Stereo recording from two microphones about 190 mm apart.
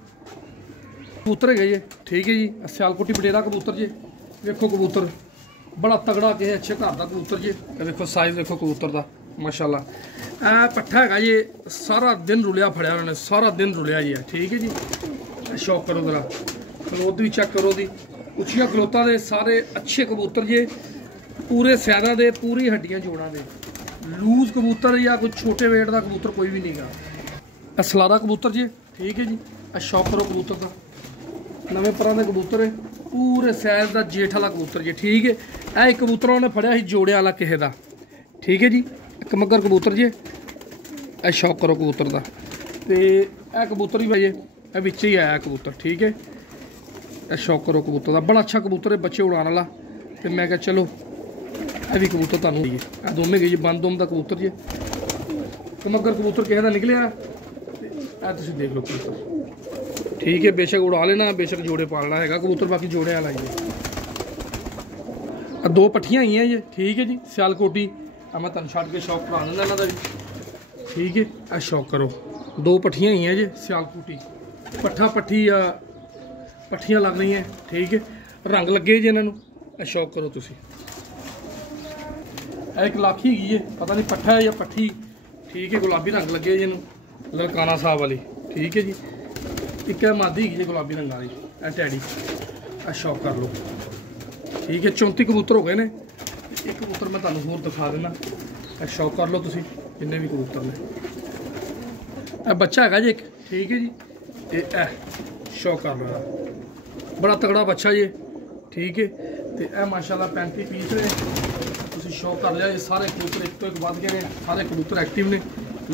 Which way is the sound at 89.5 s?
90° left.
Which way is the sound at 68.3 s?
60° left (ahead or behind).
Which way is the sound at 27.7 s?
85° left.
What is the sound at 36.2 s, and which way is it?
Speech, 90° left.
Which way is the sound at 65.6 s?
90° left.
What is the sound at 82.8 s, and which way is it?
Speech, 90° left.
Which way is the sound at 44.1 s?
70° left (ahead or behind).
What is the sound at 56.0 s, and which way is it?
Speech, 90° left.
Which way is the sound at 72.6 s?
60° left (ahead or behind).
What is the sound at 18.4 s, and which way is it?
Speech, 65° left (ahead or behind).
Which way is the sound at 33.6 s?
90° left.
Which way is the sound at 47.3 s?
80° left.